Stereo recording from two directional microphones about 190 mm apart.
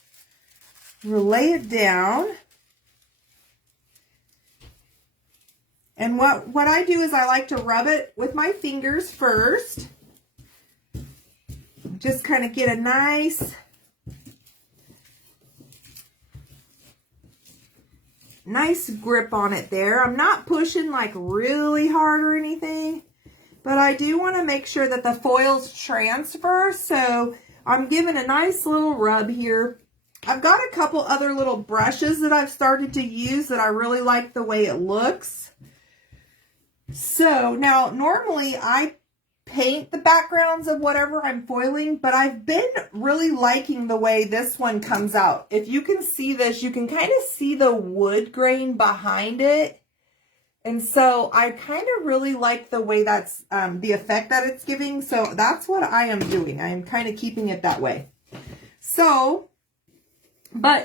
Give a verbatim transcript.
We'll lay it down. And what, what I do is I like to rub it with my fingers first. Just kind of get a nice, nice grip on it there. I'm not pushing like really hard or anything, but I do want to make sure that the foils transfer. So I'm giving a nice little rub here. I've got a couple other little brushes that I've started to use that I really like the way it looks. So now normally I paint the backgrounds of whatever I'm foiling, but I've been really liking the way this one comes out. If you can see this, you can kind of see the wood grain behind it. And so I kind of really like the way that's, um, the effect that it's giving. So that's what I am doing. I am kind of keeping it that way. So, but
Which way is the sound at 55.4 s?
20° left (ahead or behind).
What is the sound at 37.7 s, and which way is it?
Speech, 25° left (ahead or behind).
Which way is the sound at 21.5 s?
15° left (ahead or behind).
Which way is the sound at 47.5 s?
30° left (ahead or behind).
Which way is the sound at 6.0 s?
20° left (ahead or behind).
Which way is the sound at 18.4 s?
15° left (ahead or behind).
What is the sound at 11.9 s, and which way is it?
Speech, 20° left (ahead or behind).